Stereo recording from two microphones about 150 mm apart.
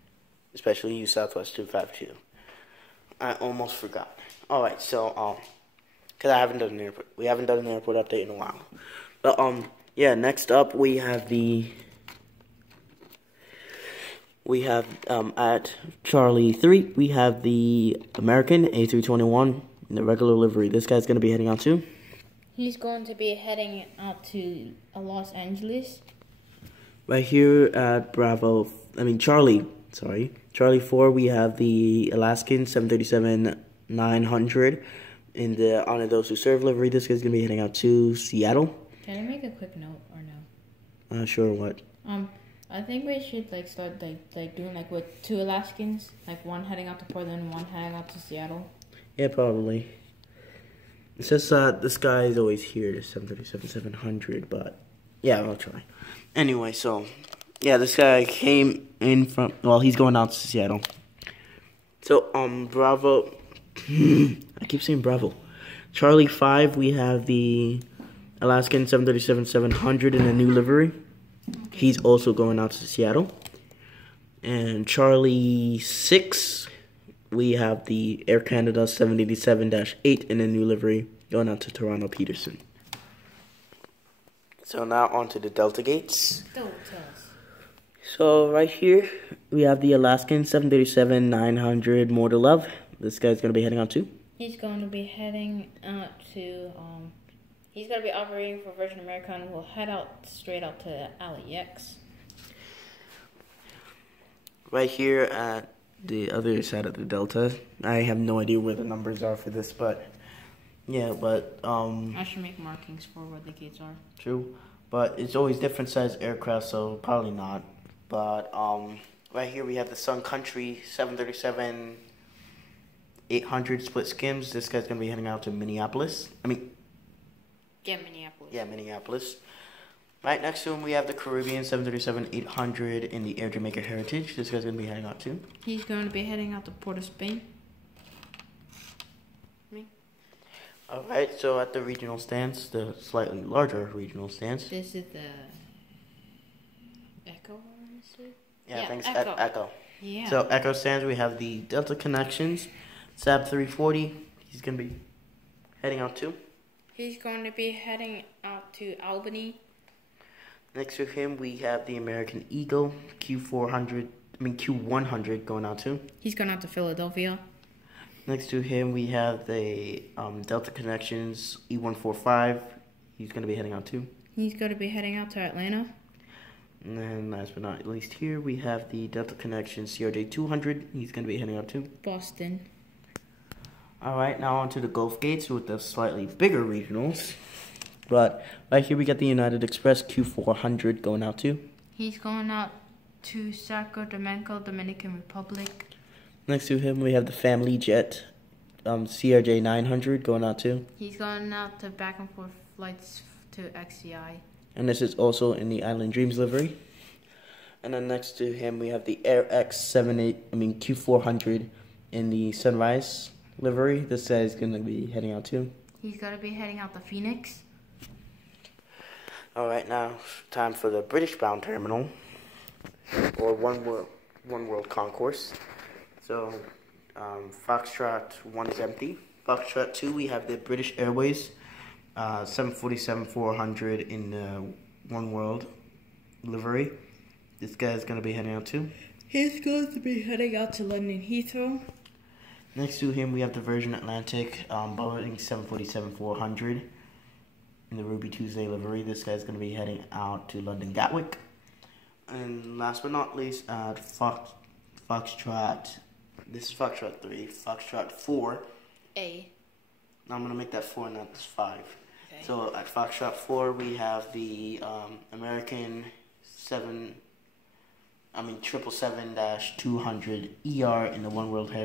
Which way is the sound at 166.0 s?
75° right (ahead or behind).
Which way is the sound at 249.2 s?
10° left (ahead or behind).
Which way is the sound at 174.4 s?
70° right (ahead or behind).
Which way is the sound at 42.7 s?
35° right (ahead or behind).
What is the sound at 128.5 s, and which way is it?
Speech, 10° right (ahead or behind).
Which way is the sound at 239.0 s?
70° right (ahead or behind).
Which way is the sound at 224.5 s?
Centre (ahead or behind).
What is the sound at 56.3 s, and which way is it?
Speech, centre (ahead or behind).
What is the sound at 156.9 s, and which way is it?
Speech, 90° right.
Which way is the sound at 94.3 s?
45° right (ahead or behind).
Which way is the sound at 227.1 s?
5° left (ahead or behind).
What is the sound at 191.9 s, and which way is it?
A woman's voice, 25° right (ahead or behind).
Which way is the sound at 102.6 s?
20° right (ahead or behind).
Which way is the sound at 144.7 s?
50° right (ahead or behind).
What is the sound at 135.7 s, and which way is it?
Speech, 35° right (ahead or behind).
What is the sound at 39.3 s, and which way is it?
A woman's voice, 35° right (ahead or behind).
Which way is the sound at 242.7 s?
15° left (ahead or behind).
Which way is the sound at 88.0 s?
10° right (ahead or behind).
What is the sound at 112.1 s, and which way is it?
Speech, 40° right (ahead or behind).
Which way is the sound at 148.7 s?
5° right (ahead or behind).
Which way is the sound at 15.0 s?
5° right (ahead or behind).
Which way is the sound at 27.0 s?
20° left (ahead or behind).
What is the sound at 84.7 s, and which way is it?
Speech, 5° right (ahead or behind).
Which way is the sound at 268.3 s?
15° left (ahead or behind).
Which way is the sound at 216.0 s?
20° right (ahead or behind).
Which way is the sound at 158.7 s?
85° right.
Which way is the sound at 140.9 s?
Centre (ahead or behind).